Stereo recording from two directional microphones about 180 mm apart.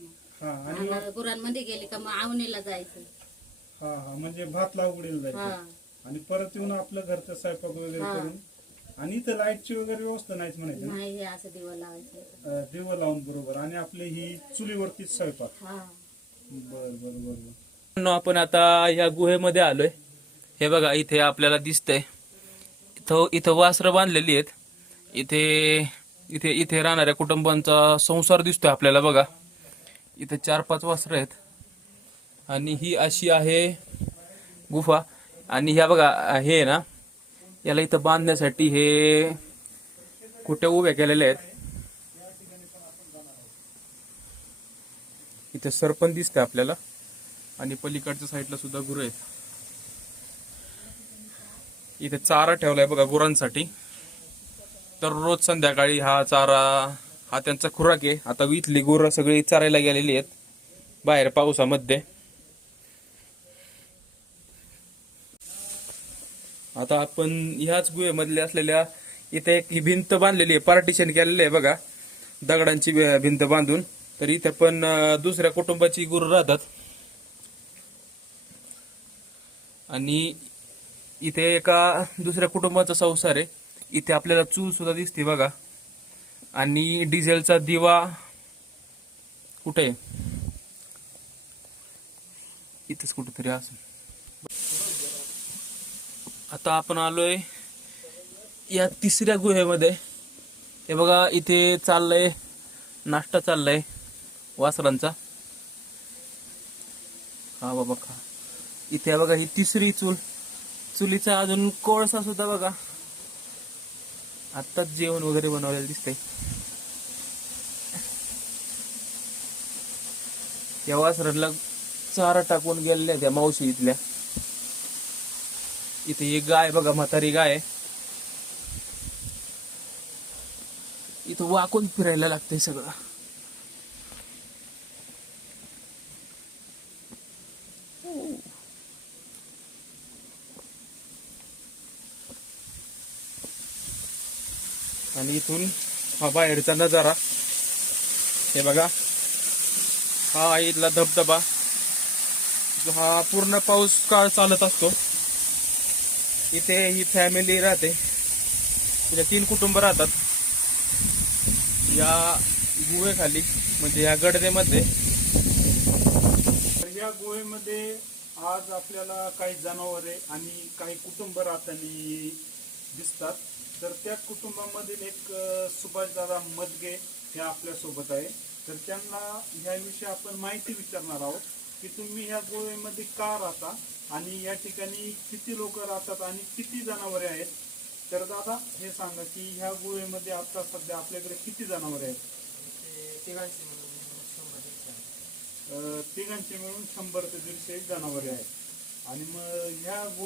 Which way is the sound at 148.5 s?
15° left (ahead or behind).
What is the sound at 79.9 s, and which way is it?
A man's voice, 35° right (ahead or behind).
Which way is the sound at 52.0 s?
10° right (ahead or behind).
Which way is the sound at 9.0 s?
75° left (ahead or behind).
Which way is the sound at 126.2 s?
Centre (ahead or behind).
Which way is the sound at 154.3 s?
40° left (ahead or behind).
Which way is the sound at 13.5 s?
70° left (ahead or behind).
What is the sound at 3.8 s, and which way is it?
Speech, 75° left (ahead or behind).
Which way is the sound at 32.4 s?
35° right (ahead or behind).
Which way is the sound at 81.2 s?
10° right (ahead or behind).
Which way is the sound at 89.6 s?
25° right (ahead or behind).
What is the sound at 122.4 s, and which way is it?
Speech, 15° left (ahead or behind).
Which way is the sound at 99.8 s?
20° right (ahead or behind).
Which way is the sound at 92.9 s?
15° right (ahead or behind).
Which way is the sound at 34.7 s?
5° right (ahead or behind).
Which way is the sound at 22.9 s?
Centre (ahead or behind).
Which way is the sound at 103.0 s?
5° right (ahead or behind).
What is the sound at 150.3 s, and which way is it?
Speech, 5° left (ahead or behind).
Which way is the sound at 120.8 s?
15° right (ahead or behind).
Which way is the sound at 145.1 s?
15° left (ahead or behind).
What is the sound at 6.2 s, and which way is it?
Speech, 75° left (ahead or behind).